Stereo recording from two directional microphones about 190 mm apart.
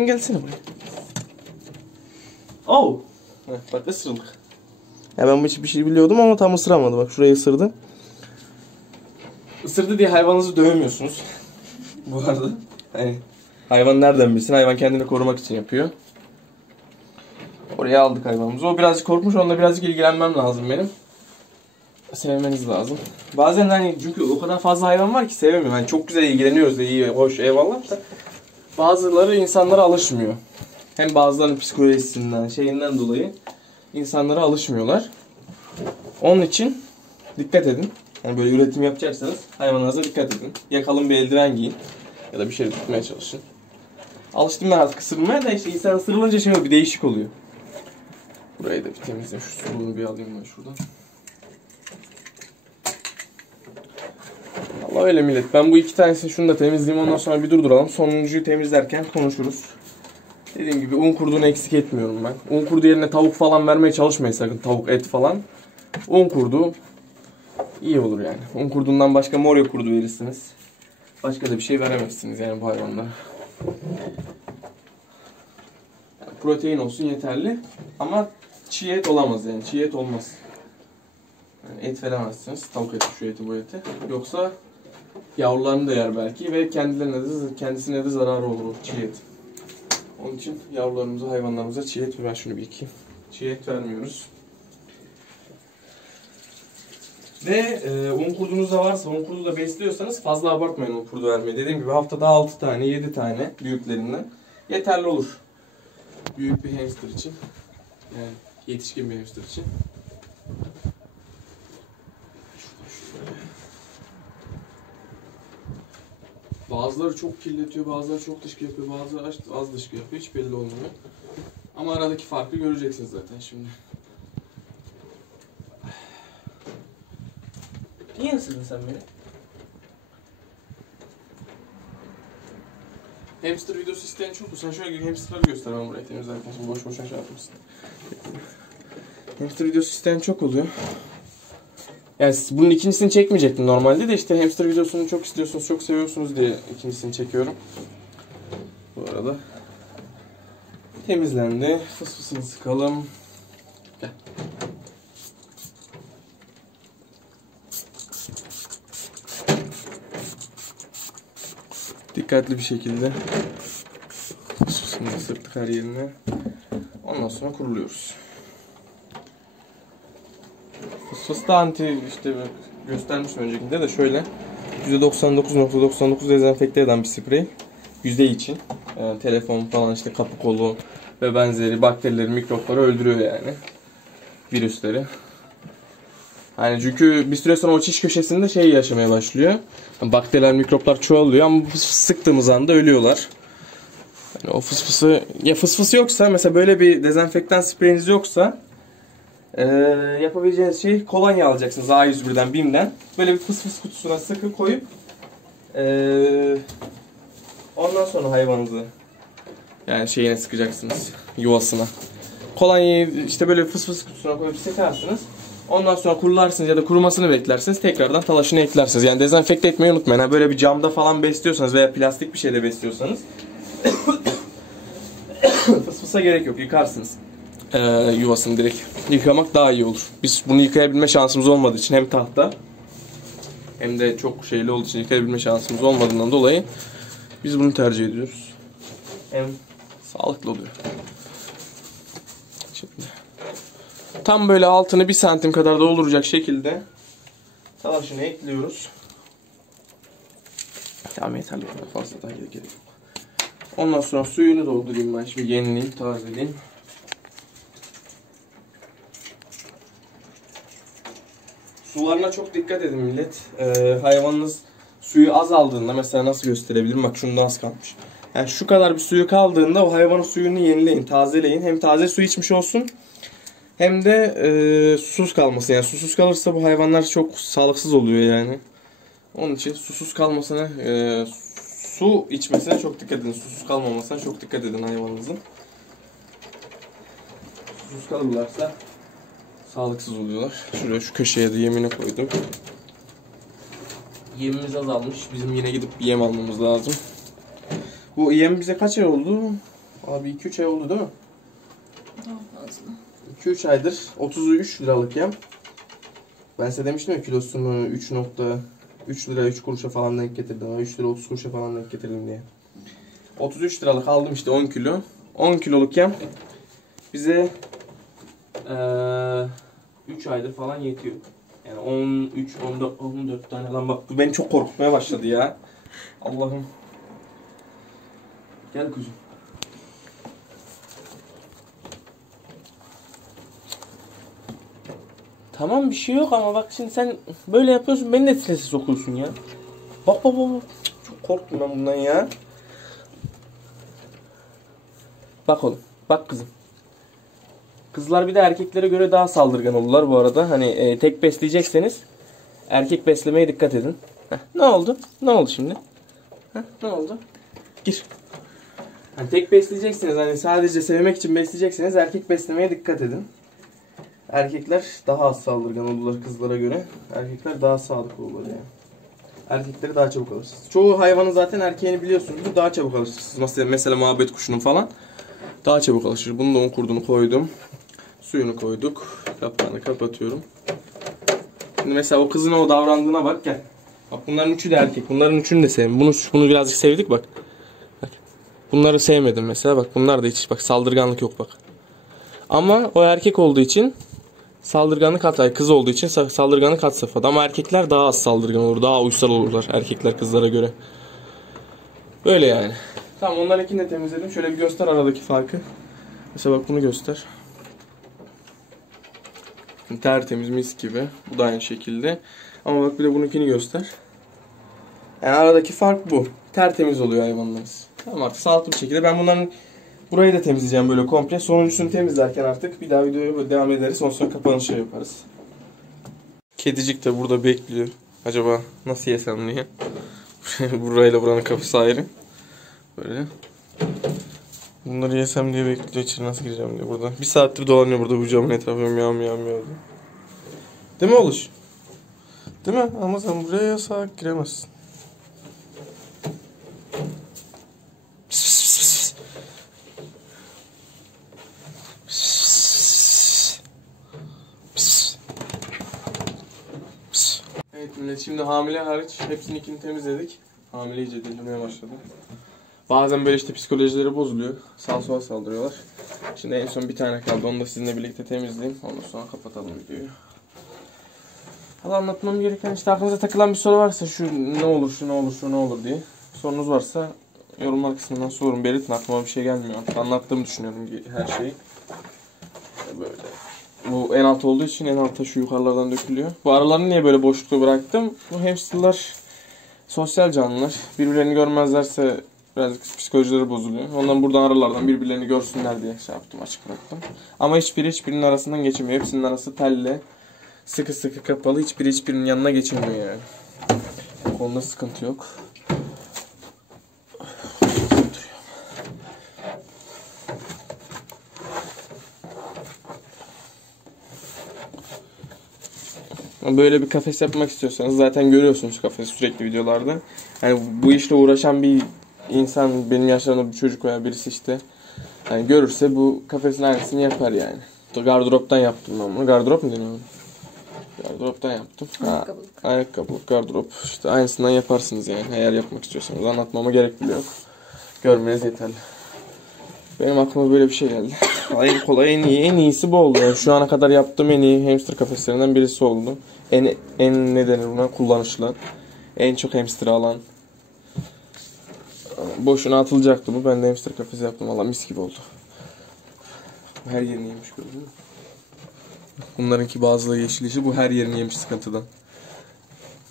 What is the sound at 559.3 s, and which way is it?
Speech, 55° left (ahead or behind).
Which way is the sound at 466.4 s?
65° left (ahead or behind).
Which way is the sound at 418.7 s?
55° left (ahead or behind).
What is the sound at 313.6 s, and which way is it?
Speech, 55° left (ahead or behind).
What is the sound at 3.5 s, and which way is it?
Speech, 35° left (ahead or behind).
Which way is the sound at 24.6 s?
Centre (ahead or behind).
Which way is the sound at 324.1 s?
55° left (ahead or behind).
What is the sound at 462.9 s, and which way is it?
A man's voice, 40° left (ahead or behind).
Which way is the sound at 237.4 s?
15° left (ahead or behind).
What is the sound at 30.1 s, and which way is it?
Speech, 15° left (ahead or behind).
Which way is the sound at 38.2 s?
40° left (ahead or behind).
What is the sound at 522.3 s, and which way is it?
Speech, 15° left (ahead or behind).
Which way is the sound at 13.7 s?
45° left (ahead or behind).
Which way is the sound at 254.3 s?
5° right (ahead or behind).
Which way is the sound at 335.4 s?
25° left (ahead or behind).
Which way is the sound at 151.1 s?
40° left (ahead or behind).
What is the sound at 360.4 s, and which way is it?
Speech, 55° left (ahead or behind).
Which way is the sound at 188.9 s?
55° left (ahead or behind).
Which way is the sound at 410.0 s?
15° left (ahead or behind).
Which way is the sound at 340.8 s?
15° left (ahead or behind).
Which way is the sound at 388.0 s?
35° right (ahead or behind).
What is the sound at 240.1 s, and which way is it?
Speech, 25° left (ahead or behind).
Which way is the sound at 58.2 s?
40° left (ahead or behind).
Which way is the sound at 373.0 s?
60° left (ahead or behind).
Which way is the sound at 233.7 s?
40° left (ahead or behind).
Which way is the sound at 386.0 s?
40° right (ahead or behind).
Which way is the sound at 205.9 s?
45° left (ahead or behind).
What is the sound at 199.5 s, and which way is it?
Speech, 25° left (ahead or behind).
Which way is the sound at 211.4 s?
40° left (ahead or behind).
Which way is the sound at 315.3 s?
45° left (ahead or behind).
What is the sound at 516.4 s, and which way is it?
Speech, 30° left (ahead or behind).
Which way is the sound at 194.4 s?
30° left (ahead or behind).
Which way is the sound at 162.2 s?
55° left (ahead or behind).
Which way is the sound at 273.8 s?
60° left (ahead or behind).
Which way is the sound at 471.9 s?
25° left (ahead or behind).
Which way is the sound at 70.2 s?
20° left (ahead or behind).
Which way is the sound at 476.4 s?
15° left (ahead or behind).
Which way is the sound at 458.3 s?
5° left (ahead or behind).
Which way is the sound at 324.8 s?
45° left (ahead or behind).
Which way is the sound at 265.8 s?
25° left (ahead or behind).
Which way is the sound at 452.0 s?
5° right (ahead or behind).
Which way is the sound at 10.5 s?
45° left (ahead or behind).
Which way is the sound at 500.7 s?
60° left (ahead or behind).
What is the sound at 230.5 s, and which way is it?
Speech, 15° left (ahead or behind).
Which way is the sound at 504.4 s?
25° left (ahead or behind).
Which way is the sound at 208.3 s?
45° left (ahead or behind).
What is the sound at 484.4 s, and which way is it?
Speech, 35° left (ahead or behind).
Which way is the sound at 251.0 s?
10° left (ahead or behind).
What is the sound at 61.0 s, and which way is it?
Speech, 45° left (ahead or behind).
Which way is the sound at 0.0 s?
35° left (ahead or behind).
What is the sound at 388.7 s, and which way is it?
Speech, 40° right (ahead or behind).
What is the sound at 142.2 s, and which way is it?
Speech, 30° left (ahead or behind).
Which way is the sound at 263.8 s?
35° right (ahead or behind).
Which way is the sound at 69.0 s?
35° left (ahead or behind).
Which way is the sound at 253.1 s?
30° left (ahead or behind).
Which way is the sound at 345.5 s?
20° left (ahead or behind).